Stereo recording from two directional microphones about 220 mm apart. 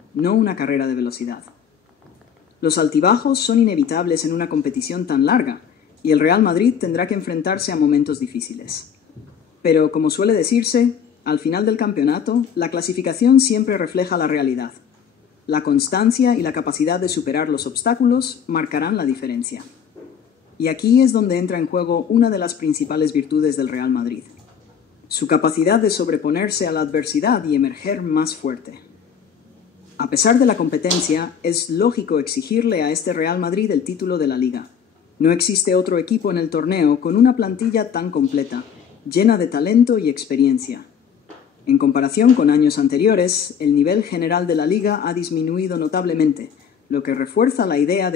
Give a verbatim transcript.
no una carrera de velocidad. Los altibajos son inevitables en una competición tan larga, y el Real Madrid tendrá que enfrentarse a momentos difíciles. Pero, como suele decirse, al final del campeonato, la clasificación siempre refleja la realidad. La constancia y la capacidad de superar los obstáculos marcarán la diferencia. Y aquí es donde entra en juego una de las principales virtudes del Real Madrid: su capacidad de sobreponerse a la adversidad y emerger más fuerte. A pesar de la competencia, es lógico exigirle a este Real Madrid el título de la Liga. No existe otro equipo en el torneo con una plantilla tan completa, llena de talento y experiencia. En comparación con años anteriores, el nivel general de la Liga ha disminuido notablemente, lo que refuerza la idea de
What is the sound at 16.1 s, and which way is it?
Speech, 45° left (ahead or behind).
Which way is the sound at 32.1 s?
45° left (ahead or behind).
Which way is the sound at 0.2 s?
45° left (ahead or behind).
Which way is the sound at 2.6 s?
45° left (ahead or behind).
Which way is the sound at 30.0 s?
45° left (ahead or behind).